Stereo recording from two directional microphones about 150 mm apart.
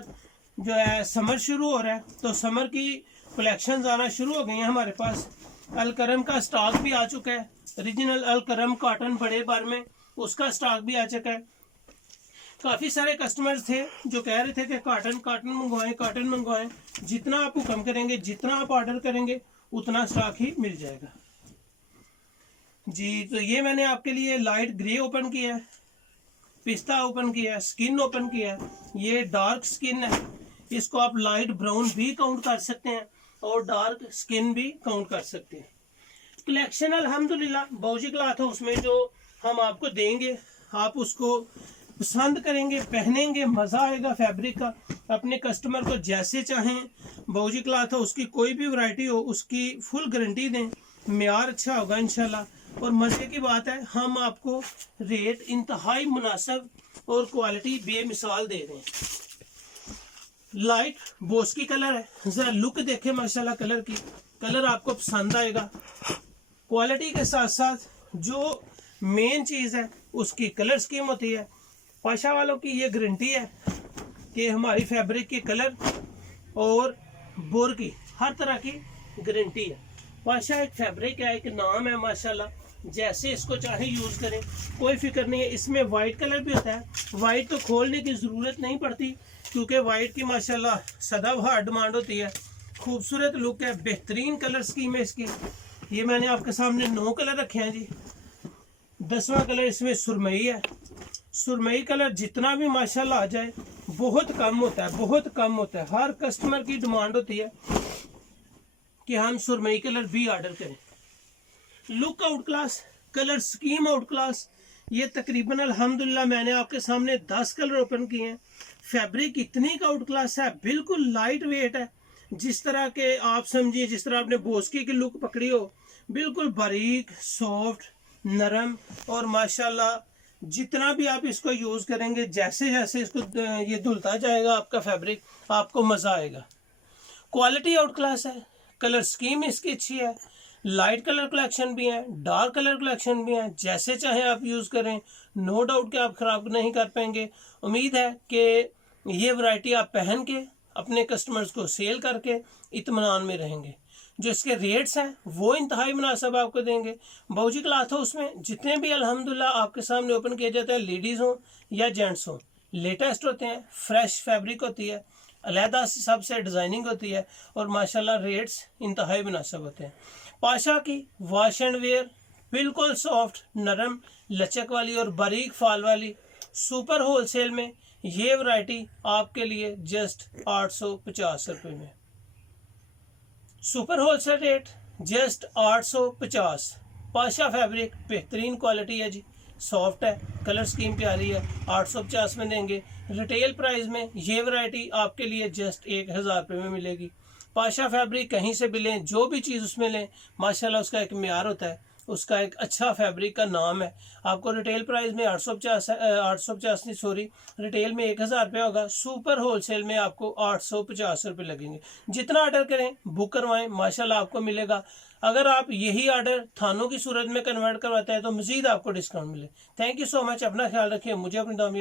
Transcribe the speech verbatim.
जो है समर शुरू हो रहा है, तो समर की कलेक्शंस आना शुरू हो गई हैं हमारे पास। अलकरम का स्टॉक भी आ चुका है, ओरिजिनल अलकरम कॉटन बड़े बार में उसका स्टॉक भी आ चुका है। काफ़ी सारे कस्टमर्स थे जो कह रहे थे कि कॉटन कॉटन मंगवाएं कॉटन मंगवाएं। जितना आप हुक्म करेंगे, जितना आप ऑर्डर करेंगे, उतना स्टॉक ही मिल जाएगा जी। तो ये मैंने आपके लिए लाइट ग्रे ओपन किया है, पिस्ता ओपन किया है, स्किन ओपन किया है। ये डार्क स्किन है, इसको आप लाइट ब्राउन भी काउंट कर सकते हैं और डार्क स्किन भी काउंट कर सकते हैं। कलेक्शन अल्हम्दुलिल्लाह बाउजी क्लॉथ हाउस में जो हम आपको देंगे, आप उसको पसंद करेंगे, पहनेंगे, मज़ा आएगा फैब्रिक का। अपने कस्टमर को जैसे चाहें बाउजी क्लॉथ हाउस की कोई भी वैरायटी हो उसकी फुल गारंटी दें, मेयार अच्छा होगा इंशाल्लाह। और मज़े की बात है, हम आपको रेट इंतहाई मुनासिब और क्वालिटी बेमिसाल दे रहे हैं। लाइट बोस्की कलर है, ज़रा लुक देखें माशाल्लाह कलर की, कलर आपको पसंद आएगा। क्वालिटी के साथ साथ जो मेन चीज़ है उसकी कलर स्कीम होती है। पाशा वालों की ये गारंटी है कि हमारी फैब्रिक के कलर और बोर की हर तरह की गारंटी है। पाशा एक फैब्रिक है, एक नाम है माशाल्लाह, जैसे इसको चाहे यूज़ करें, कोई फिक्र नहीं है। इसमें वाइट कलर भी होता है, वाइट तो खोलने की ज़रूरत नहीं पड़ती क्योंकि वाइट की माशाल्लाह सदाबहार डिमांड होती है। खूबसूरत लुक है, बेहतरीन कलर स्कीम है इसकी। ये मैंने आपके सामने नौ कलर रखे हैं जी। दसवां कलर इसमें सुरमई है। सुरमई कलर जितना भी माशाल्लाह आ जाए बहुत कम होता है, बहुत कम होता है। हर कस्टमर की डिमांड होती है कि हम सुरमई कलर भी ऑर्डर करें। Look out class, colour scheme out class. ये तकरीबन अल्हम्दुलिल्लाह मैंने आपके सामने दस कलर ओपन किए हैं। फैब्रिक इतनी का आउट क्लास है, बिल्कुल लाइट वेट है। जिस तरह के आप समझिए, जिस तरह आपने बोस्की की लुक पकड़ी हो, बिल्कुल बारीक, सॉफ्ट, नरम और माशाल्लाह जितना भी आप इसको यूज़ करेंगे, जैसे जैसे इसको ये धुलता जाएगा आपका फैब्रिक, आपको मज़ा आएगा। क्वालिटी आउट क्लास है, कलर स्कीम इसकी अच्छी है। लाइट कलर कलेक्शन भी है, डार्क कलर कलेक्शन भी है, जैसे चाहे आप यूज़ करें, नो डाउट कि आप ख़राब नहीं कर पाएंगे। उम्मीद है कि ये वैरायटी आप पहन के अपने कस्टमर्स को सेल करके इत्मीनान में रहेंगे। जो इसके रेट्स हैं वो इंतहाई मुनासिब आपको देंगे। बाउजी क्लॉथ हाउस में जितने भी अल्हम्दुलिल्लाह आपके सामने ओपन किए जाते हैं, लेडीज़ हों या जेंट्स हों, लेटेस्ट होते हैं, फ्रेश फैब्रिक होती है, अलहदा सबसे डिज़ाइनिंग होती है और माशाल्लाह रेट्स इंतहाई मुनासिब होते हैं। पाशा की वॉश एंड वेयर, बिल्कुल सॉफ्ट, नरम, लचक वाली और बारीक फाल वाली, सुपर होलसेल में ये वैरायटी आपके लिए जस्ट आठ सौ पचास रुपये में। सुपर होलसेल रेट जस्ट आठ सौ पचास। पाशा फैब्रिक बेहतरीन क्वालिटी है जी, सॉफ्ट है, कलर स्कीम प्यारी है, आठ सौ पचास में देंगे। रिटेल प्राइस में ये वैरायटी आपके लिए जस्ट एक हज़ार रुपये में मिलेगी। पाशा फैब्रिक कहीं से भी लें, जो भी चीज़ उसमें लें, माशाल्लाह उसका एक मेयार होता है, उसका एक अच्छा फैब्रिक का नाम है। आपको रिटेल प्राइस में आठ सौ पचास आठ सौ पचास नहीं सॉरी रिटेल में एक हज़ार रुपये होगा, सुपर होलसेल में आपको आठ सौ पचास रुपये लगेंगे। जितना ऑर्डर करें, बुक करवाएं, माशाल्लाह आपको मिलेगा। अगर आप यही ऑर्डर थानों की सूरत में कन्वर्ट करवाते हैं तो मज़ीद आपको डिस्काउंट मिले। थैंक यू सो मच, अपना ख्याल रखिए, मुझे अपनी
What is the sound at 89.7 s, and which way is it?
Speech, 90° left.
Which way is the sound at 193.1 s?
40° left (ahead or behind).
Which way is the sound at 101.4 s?
55° left (ahead or behind).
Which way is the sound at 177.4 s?
35° left (ahead or behind).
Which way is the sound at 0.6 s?
20° left (ahead or behind).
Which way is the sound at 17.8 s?
50° left (ahead or behind).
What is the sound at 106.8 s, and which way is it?
Speech, 55° left (ahead or behind).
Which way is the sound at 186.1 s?
5° left (ahead or behind).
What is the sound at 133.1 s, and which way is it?
Speech, 10° left (ahead or behind).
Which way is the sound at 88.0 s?
90° left.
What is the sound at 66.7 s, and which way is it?
Speech, 35° left (ahead or behind).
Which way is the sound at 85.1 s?
70° left (ahead or behind).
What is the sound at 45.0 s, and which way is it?
Speech, 50° left (ahead or behind).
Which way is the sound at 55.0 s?
55° left (ahead or behind).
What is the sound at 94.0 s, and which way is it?
Speech, 90° left.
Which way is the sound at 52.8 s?
80° left.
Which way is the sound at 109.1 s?
50° left (ahead or behind).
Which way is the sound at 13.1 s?
55° left (ahead or behind).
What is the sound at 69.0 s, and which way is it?
Speech, 65° left (ahead or behind).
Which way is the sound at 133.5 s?
25° left (ahead or behind).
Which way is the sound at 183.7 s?
40° left (ahead or behind).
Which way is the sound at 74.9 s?
50° left (ahead or behind).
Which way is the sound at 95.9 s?
65° left (ahead or behind).